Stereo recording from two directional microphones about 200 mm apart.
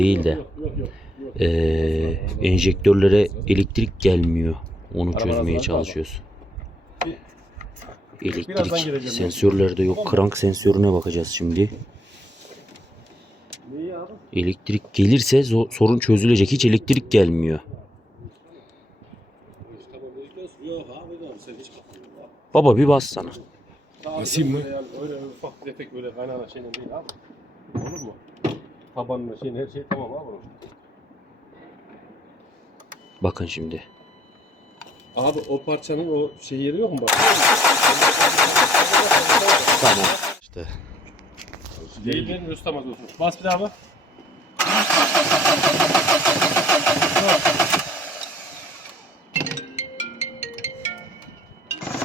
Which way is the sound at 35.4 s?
55° left (ahead or behind).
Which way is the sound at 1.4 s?
Centre (ahead or behind).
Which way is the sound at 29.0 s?
5° left (ahead or behind).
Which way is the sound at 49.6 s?
35° left (ahead or behind).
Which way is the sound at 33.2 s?
Centre (ahead or behind).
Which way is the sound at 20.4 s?
50° right (ahead or behind).